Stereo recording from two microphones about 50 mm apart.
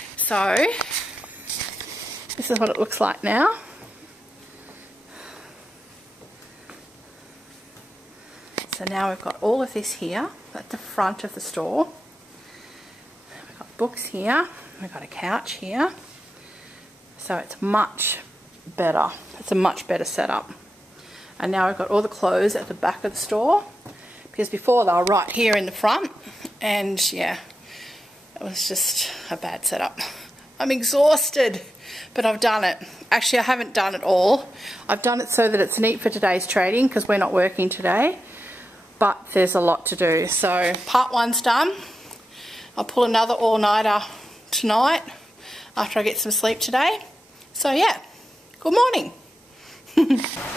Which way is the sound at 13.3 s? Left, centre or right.
Centre.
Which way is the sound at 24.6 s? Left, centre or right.
Right.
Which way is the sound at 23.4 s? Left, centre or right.
Right.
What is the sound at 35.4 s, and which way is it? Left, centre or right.
Speech, right.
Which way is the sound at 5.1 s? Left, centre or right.
Centre.